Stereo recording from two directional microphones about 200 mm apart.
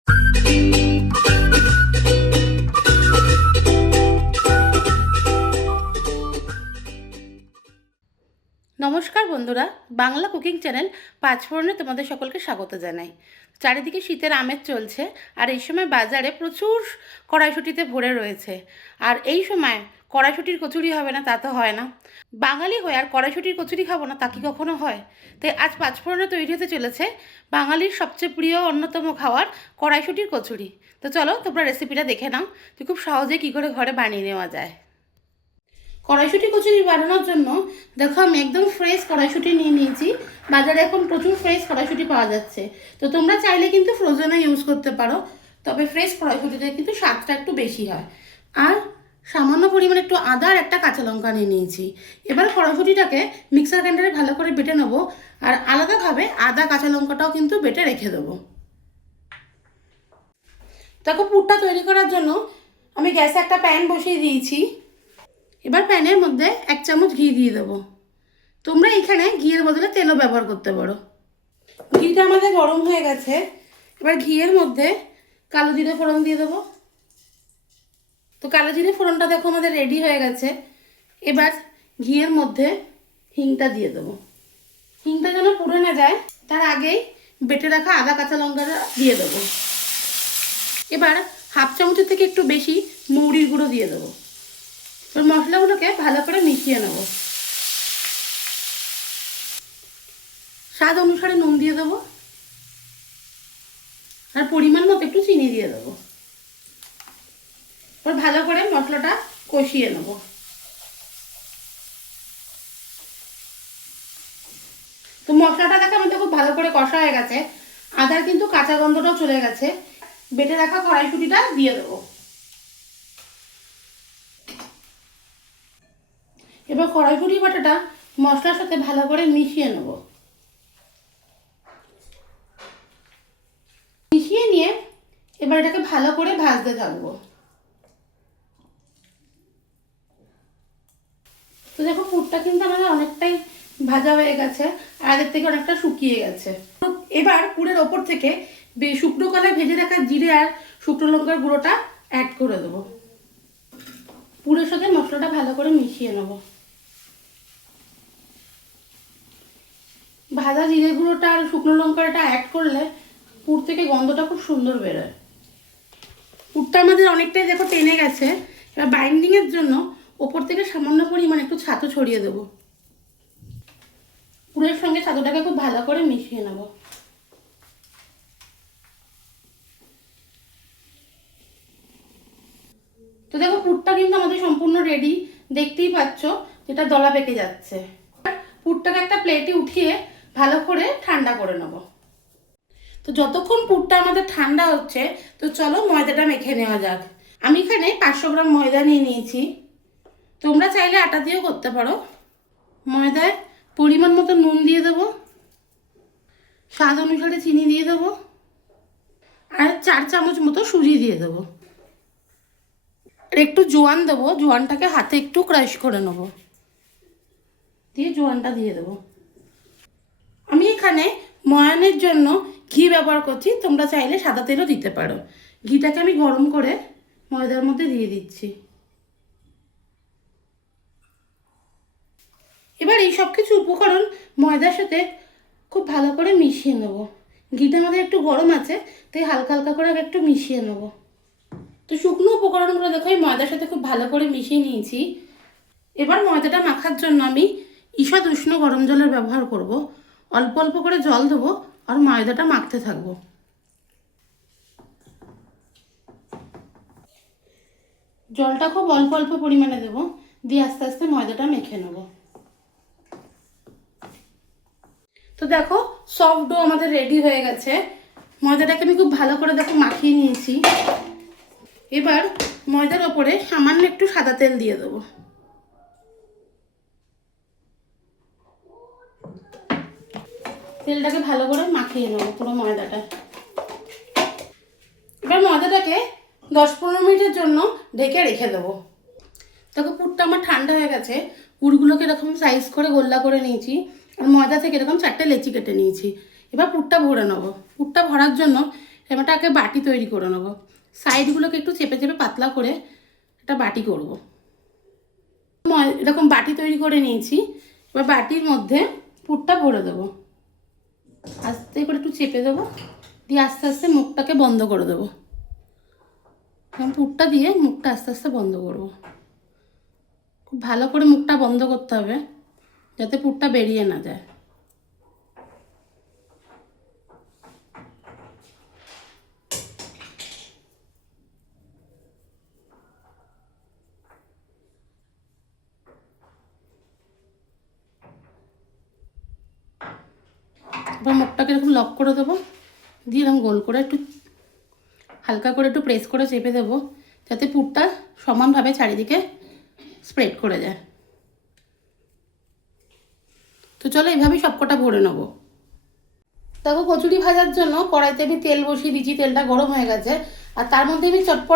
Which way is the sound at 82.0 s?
60° left (ahead or behind).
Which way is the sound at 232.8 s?
60° left (ahead or behind).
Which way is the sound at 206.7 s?
60° left (ahead or behind).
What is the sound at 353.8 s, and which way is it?
A woman's voice, 55° left (ahead or behind).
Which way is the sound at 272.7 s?
50° left (ahead or behind).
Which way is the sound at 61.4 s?
15° left (ahead or behind).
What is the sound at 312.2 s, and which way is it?
A woman's voice, 50° left (ahead or behind).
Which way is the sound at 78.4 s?
40° left (ahead or behind).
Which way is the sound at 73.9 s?
55° left (ahead or behind).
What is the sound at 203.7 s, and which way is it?
A woman's voice, 60° left (ahead or behind).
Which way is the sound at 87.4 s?
60° left (ahead or behind).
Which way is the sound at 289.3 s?
50° left (ahead or behind).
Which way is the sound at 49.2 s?
60° left (ahead or behind).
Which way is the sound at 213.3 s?
60° left (ahead or behind).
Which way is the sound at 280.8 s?
30° left (ahead or behind).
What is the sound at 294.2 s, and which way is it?
Speech, 50° left (ahead or behind).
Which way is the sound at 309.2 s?
40° left (ahead or behind).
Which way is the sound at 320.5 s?
60° left (ahead or behind).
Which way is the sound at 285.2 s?
40° left (ahead or behind).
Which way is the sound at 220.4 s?
65° left (ahead or behind).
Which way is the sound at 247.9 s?
60° left (ahead or behind).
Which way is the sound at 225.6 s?
60° left (ahead or behind).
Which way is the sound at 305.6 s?
40° left (ahead or behind).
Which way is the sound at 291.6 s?
65° left (ahead or behind).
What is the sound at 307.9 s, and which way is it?
A woman's voice, 65° left (ahead or behind).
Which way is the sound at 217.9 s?
45° left (ahead or behind).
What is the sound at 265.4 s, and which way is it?
A woman's voice, 10° left (ahead or behind).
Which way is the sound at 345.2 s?
60° left (ahead or behind).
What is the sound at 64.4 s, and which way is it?
A woman's voice, 35° left (ahead or behind).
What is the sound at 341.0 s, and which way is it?
A woman's voice, 60° left (ahead or behind).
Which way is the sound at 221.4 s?
45° left (ahead or behind).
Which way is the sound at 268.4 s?
45° left (ahead or behind).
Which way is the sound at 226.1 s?
50° left (ahead or behind).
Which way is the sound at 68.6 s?
60° left (ahead or behind).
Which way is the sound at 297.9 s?
60° left (ahead or behind).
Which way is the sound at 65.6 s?
45° left (ahead or behind).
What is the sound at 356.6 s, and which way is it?
A woman's voice, 20° left (ahead or behind).